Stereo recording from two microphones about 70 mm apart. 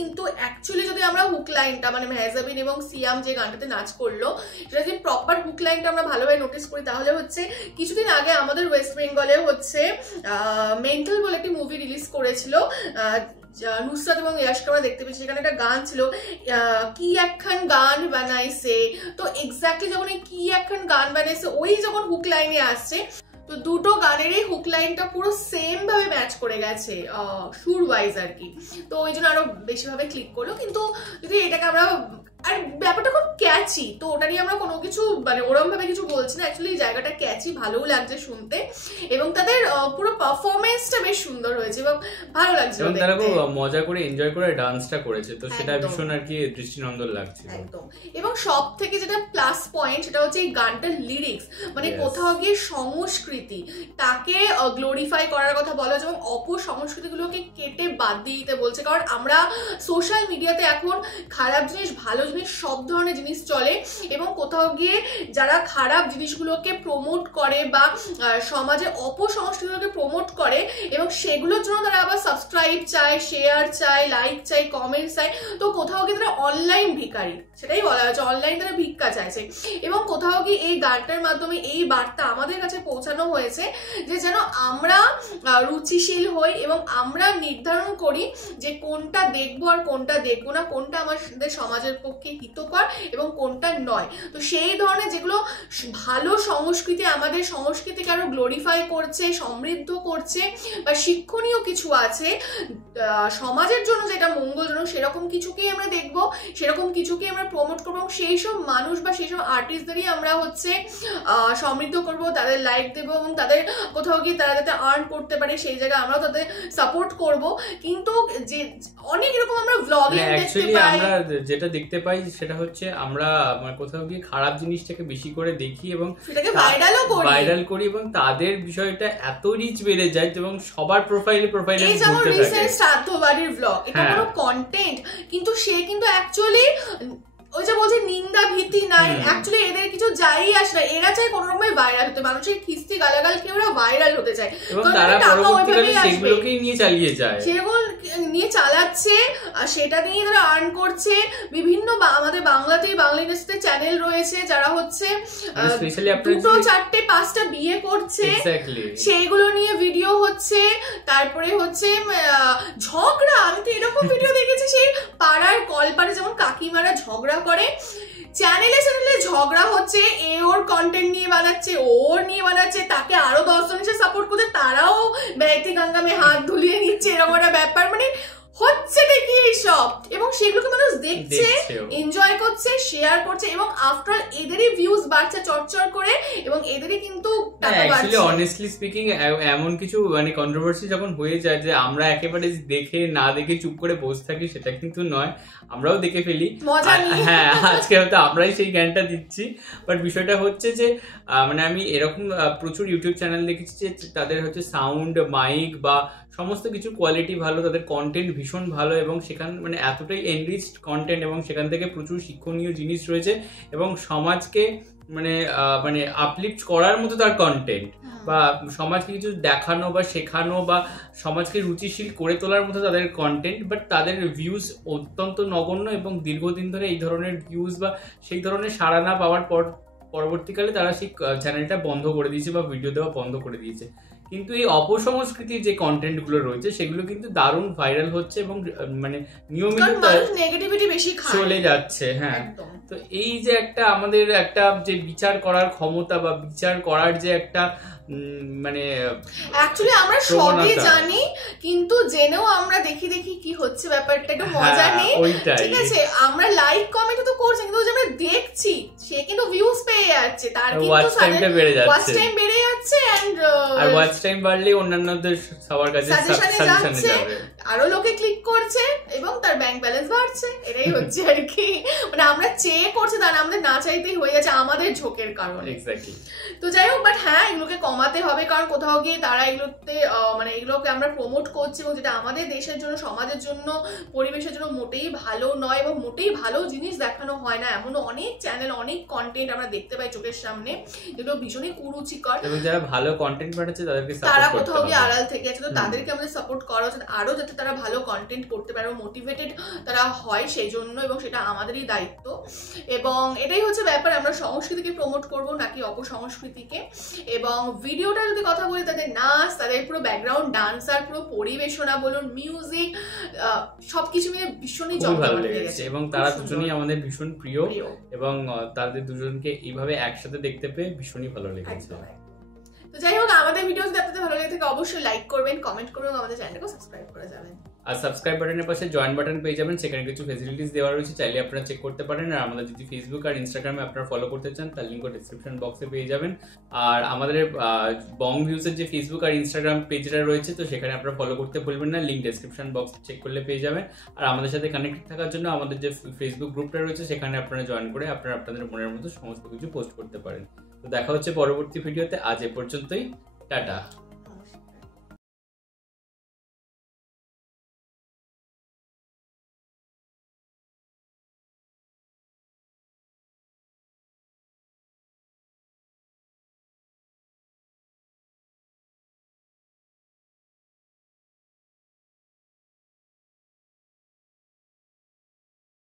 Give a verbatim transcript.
কিন্তু অ্যাকচুয়ালি যদি আমরা হুক লাইনটা মানে মেহজাবিন এবং সিয়াম যে গানটাতে নাচ করলো সেটা যদি প্রপার হুক লাইনটা আমরা ভালোভাবে নোটিস করি তাহলে হচ্ছে কিছুদিন আগে আমাদের ওয়েস্ট বেঙ্গলে হচ্ছে মেন্টাল বলে একটি মুভি রিলিজ করেছিল, নুসরাত এবং ইয়াশকে আমরা দেখতে পেয়েছি। সেখানে একটা গান ছিল কি একখান গান বানাইছে, তো এক্স্যাক্টলি যখন এই কি একখান গান বানাইছে ওই যখন হুক লাইনে আসছে তো দুটো গানেরই হুক লাইনটা পুরো সেম ভাবে ম্যাচ করে গেছে সুর ওয়াইজ আর কি, তো ওই জন্য আরো বেশিভাবে ক্লিক করলো। কিন্তু যদি এটাকে আমরা আর ব্যাপারটা খুব ক্যাচি, তো ওটা নিয়ে আমরা কোনো কিছু মানে ওরম ভাবে কিছু বলছি না, অ্যাকচুয়ালি এই জায়গাটা ক্যাচি, ভালোও লাগছে শুনতে এবং তাদের পুরো পারফরমেন্সটা বেশ সুন্দর হয়েছে এবং ভালো লাগছে এবং তারা খুব মজা করে এনজয় করে ডান্সটা করেছে, তো সেটা ভীষণ আর কি দৃষ্টিনন্দন লাগছে একদম। এবং সব থেকে যেটা প্লাস পয়েন্ট সেটা হচ্ছে এই গানটার লিরিক্স, মানে কোথাও গিয়ে সংস্কৃতি তাকে গ্লোরিফাই করার কথা বলা হয়েছে এবং অপসংস্কৃতিগুলোকে কেটে বাদ দিয়ে দিতে বলছে, কারণ আমরা সোশ্যাল মিডিয়াতে এখন খারাপ জিনিস ভালো সব ধরনের জিনিস চলে এবং কোথাও গিয়ে যারা খারাপ জিনিসগুলোকে প্রমোট করে বা সমাজে অপসংস্কৃতিগুলোকে প্রমোট করে এবং সেগুলোর জন্য তারা আবার সাবস্ক্রাইব চায়, শেয়ার চায়, লাইক চায়, কমেন্ট চায়, তো কোথাও গিয়ে তারা অনলাইন ভিখারি, সেটাই বলা হচ্ছে, অনলাইন তারা ভিক্ষা চাইছে। এবং কোথাও গিয়ে এই গানটার মাধ্যমে এই বার্তা আমাদের কাছে পৌঁছানো হয়েছে যে যেন আমরা রুচিশীল হই এবং আমরা নির্ধারণ করি যে কোনটা দেখবো আর কোনটা দেখবো না, কোনটা আমাদের সমাজের পক্ষে হিতকর এবং কোনটা নয়। তো সেই ধরনের যেগুলো ভালো সংস্কৃতি আমাদের সংস্কৃতিকে আরো গ্লোরিফাই করছে, সমৃদ্ধ করছে বা শিক্ষণীয় কিছু আছে সমাজের জন্য যেটা মঙ্গলজনক, সেরকম কিছুকেই আমরা দেখবো, সেরকম কিছুকেই আমরা প্রমোট করবো এবং সেই সব মানুষ বা সেই সব আর্টিস্টদেরই আমরা হচ্ছে সমৃদ্ধ করবো, তাদের লাইক দেবো এবং তাদের কোথাও গিয়ে তারা যাতে আর্ন করতে পারে সেই জায়গায় আমরাও তাদের সাপোর্ট করবো। কিন্তু যে অনেক এরকম আমরা ভ্লগিং দেখতে পাই, আমরা যেটা দেখতে পাই সেটা হচ্ছে আমরা মানে কোথাও গিয়ে খারাপ জিনিসটাকে বেশি করে দেখি এবং সেটাকে ভাইরালও করি ভাইরাল করি এবং তাদের বিষয়টা এত রিচ বেড়ে যায় এবং সবার প্রোফাইলে প্রোফাইলে এই যেমন রিসেন্ট শ্রাদ্ধ বাড়ির ভ্লগ, এটা কোনো কন্টেন্ট কিন্তু সে কিন্তু অ্যাকচুয়ালি ওই যে বলছে নিন্দা ভীতি নাই, অ্যাকচুয়ালি এদের কিছু যাই আসে না, এরা চায় কোনো রকমের ভাইরাল হতে, মানুষের খিস্তি গালাগাল কে ওরা ভাইরাল হতে চায় এবং তারা পরবর্তীকালে সেগুলোকেই নিয়ে চালিয়ে যায়, সেগুলো নিয়ে চালাচ্ছে, সেটা নিয়ে তারা আর্ন করছে। বিভিন্ন আমাদের বাংলাতেই বাংলা ইন্ডাস্ট্রিতে চ্যানেল রয়েছে যারা হচ্ছে দুটো চারটে পাঁচটা বিয়ে করছে, সেইগুলো নিয়ে ভিডিও হচ্ছে, তারপরে হচ্ছে ঝগড়া, আমি তো এরকম ভিডিও দেখেছি সেই পাড়ার কলপাড়ে যেমন কাকিমারা ঝগড়া করে, চ্যানেলে চ্যানেলে ঝগড়া হচ্ছে, এ ওর কন্টেন্ট নিয়ে বানাচ্ছে, ওর নিয়ে বানাচ্ছে, তাকে আরো দশ জন এসে সাপোর্ট করছে, তারাও ব্যক্তি গঙ্গামে হাত ধুলিয়ে নিচ্ছে, এরকম একটা ব্যাপার মানে হচ্ছে দেখি এইসব এবং সেগুলোকে মানুষ দেখছে, এনজয় করছে, শেয়ার করছে এবং আফটার অল এদেরই ভিউজ বাড়ছে চরচর করে এবং এদেরই কিন্তু টাকা বাড়ছে। অ্যাকচুয়ালি অনেস্টলি স্পিকিং এমন কিছু মানে কন্ট্রোভার্সি যখন হয়ে যায় যে আমরা একেবারে দেখে না দেখে চুপ করে বসে থাকি সেটা কিন্তু নয়, আমরাও দেখে ফেলি। হ্যাঁ, আজকে হয়তো আমরাই সেই জ্ঞানটা দিচ্ছি। বাট বিষয়টা হচ্ছে যে মানে আমি এরকম প্রচুর ইউটিউব চ্যানেল দেখেছি যে তাদের হচ্ছে সাউন্ড, মাইক বা সমস্ত কিছু কোয়ালিটি ভালো, তাদের কন্টেন্ট ভীষণ ভালো এবং সেখান মানে এতটাই এনরিচড কন্টেন্ট এবং সেখান থেকে প্রচুর শিক্ষণীয় জিনিস রয়েছে এবং সমাজকে মানে মানে আপলিফ্ট করার মতো তার কন্টেন্ট বা সমাজকে কিছু দেখানো বা শেখানো বা সমাজকে রুচিশীল করে তোলার মতো তাদের কন্টেন্ট। বাট তাদের ভিউজ অত্যন্ত নগণ্য এবং দীর্ঘদিন ধরে এই ধরনের ভিউজ বা সেই ধরনের সাড়া না পাওয়ার পর পরবর্তীকালে তারা সেই চ্যানেলটা বন্ধ করে দিয়েছে বা ভিডিও দেওয়া বন্ধ করে দিয়েছে। কিন্তু এই অপসংস্কৃতির যে কন্টেন্টগুলো রয়েছে সেগুলো কিন্তু দারুণ ভাইরাল হচ্ছে এবং মানে নিয়মিত নেগেটিভিটি বেশি চলে যাচ্ছে। হ্যাঁ, তো এই যে একটা আমাদের একটা যে বিচার করার ক্ষমতা বা বিচার করার যে একটা মানে অ্যাকচুয়ালি আমরা সবই জানি কিন্তু জেনেও আমরা দেখি দেখি কি হচ্ছে ব্যাপারটা একটু মজা নেই, ঠিক আছে? আমরা লাইক কমেন্ট তো করছি কিন্তু যে আমরা দেখছি সে কিন্তু ভিউজ পেয়ে যাচ্ছে, তার কিন্তু ওয়াচ টাইমটা বেড়ে যাচ্ছে, ওয়াচ টাইম বেড়ে যাচ্ছে এন্ড আর ওয়াচ টাইম বাড়লে অন্যান্যদের সবার কাছে সাজেশনে যাবে, আরো লোকে ক্লিক করছে এবং তার ব্যাংক ব্যালেন্স বাড়ছে। এটাই হচ্ছে আর কি, মানে আমরা চেয়ে করছি তার আমাদের না চাইতেই হয়ে যাচ্ছে আমাদের ঝোঁকের কারণে। এক্স্যাক্টলি। তো যাই হোক, বাট হ্যাঁ এগুলোকে কমাতে হবে কারণ কোথাও গিয়ে তারা এগুলোতে মানে এগুলোকে আমরা প্রমোট করছি এবং যেটা আমাদের দেশের জন্য, সমাজের জন্য, পরিবেশের জন্য মোটেই ভালো নয় এবং মোটেই ভালো জিনিস দেখানো হয় না। এমনও অনেক চ্যানেল, অনেক কন্টেন্ট আমরা দেখতে পাই চোখের সামনে যেগুলো ভীষণই কুরুচিকর এবং যারা ভালো কন্টেন্ট পাঠাচ্ছে তাদেরকে তারা কোথাও গিয়ে আড়াল থেকে আছে। তো তাদেরকে আমাদের সাপোর্ট করা উচিত আরো যাতে তারা ভালো কন্টেন্ট করতে পারে, মোটিভেটেড তারা হয় সেই জন্য, এবং সেটা আমাদেরই দায়িত্ব। এবং এটাই হচ্ছে ব্যাপার, আমরা সংস্কৃতিকে প্রমোট করব নাকি অপসংস্কৃতিকে। এবং ভিডিওটা যদি কথা বলি তাদের নাচ, তাদের পুরো ব্যাকগ্রাউন্ড ডান্সার, পুরো পরিবেশনা বলুন, মিউজিক, সবকিছু মিলে ভীষণই জমজমাট হয়ে গেছে এবং তারা দুজনেই আমাদের ভীষণ প্রিয় এবং তাদের দুজনকে এইভাবে একসাথে দেখতে পেয়ে ভীষণই ভালো লেগেছে। তো যাই হোক, আমাদের ভিডিও যদি আপনাদের ভালো লেগে থাকে অবশ্যই লাইক করবেন, কমেন্ট করবেন, আমাদের চ্যানেলকে সাবস্ক্রাইব করে যাবেন। আর সাবস্ক্রাইব বাটনের পাশে জয়েন বাটন পেয়ে যাবেন, সেখানে কিছু ফ্যাসিলিটিস দেওয়া রয়েছে, চাইলে আপনারা চেক করতে পারেন। আর আমাদের যদি ফেসবুক আর ইনস্টাগ্রামে আপনারা ফলো করতে চান তার লিঙ্কও ডেসক্রিপশন বক্সে পেয়ে যাবেন। আর আমাদের বং ভিউজের যে ফেসবুক আর ইনস্টাগ্রাম পেজটা রয়েছে তো সেখানে আপনারা ফলো করতে ভুলবেন না, লিঙ্ক ডেসক্রিপশন বক্স চেক করলে পেয়ে যাবেন। আর আমাদের সাথে কানেক্টেড থাকার জন্য আমাদের যে ফেসবুক গ্রুপটা রয়েছে সেখানে আপনারা জয়েন করে আপনারা আপনাদের মনের মতো সমস্ত কিছু পোস্ট করতে পারেন। তো দেখা হচ্ছে পরবর্তী ভিডিওতে, আজ এ পর্যন্তই, টাটা।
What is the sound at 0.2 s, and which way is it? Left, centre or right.
A woman's voice, left.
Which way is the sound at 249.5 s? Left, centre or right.
Left.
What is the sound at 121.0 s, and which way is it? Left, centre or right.
Speech, right.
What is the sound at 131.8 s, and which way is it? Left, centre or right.
A woman's voice, left.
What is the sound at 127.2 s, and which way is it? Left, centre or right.
Speech, right.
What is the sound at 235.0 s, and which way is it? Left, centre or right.
Speech, right.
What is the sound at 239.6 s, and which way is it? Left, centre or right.
Speech, right.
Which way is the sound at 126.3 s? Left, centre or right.
Left.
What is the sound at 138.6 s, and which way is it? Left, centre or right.
A woman's voice, left.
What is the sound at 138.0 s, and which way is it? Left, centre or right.
A woman's voice, left.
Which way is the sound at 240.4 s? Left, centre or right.
Left.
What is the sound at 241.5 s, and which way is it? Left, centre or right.
Speech, right.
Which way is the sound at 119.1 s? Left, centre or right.
Left.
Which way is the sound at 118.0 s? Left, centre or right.
Left.